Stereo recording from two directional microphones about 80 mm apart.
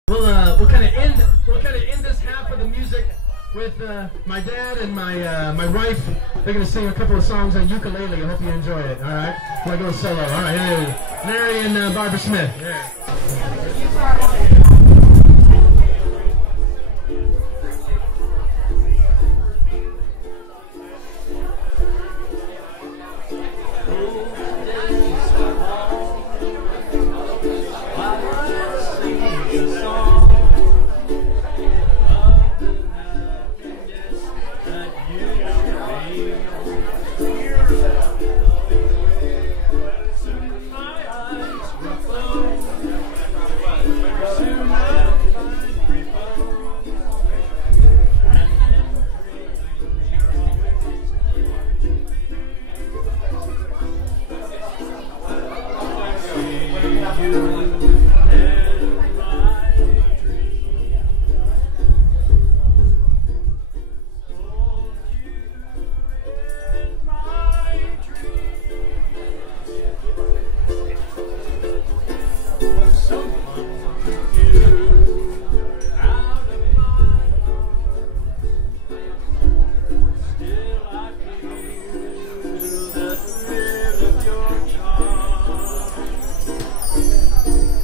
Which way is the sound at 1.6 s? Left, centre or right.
Left.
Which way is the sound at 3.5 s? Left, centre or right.
Left.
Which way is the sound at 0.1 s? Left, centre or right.
Left.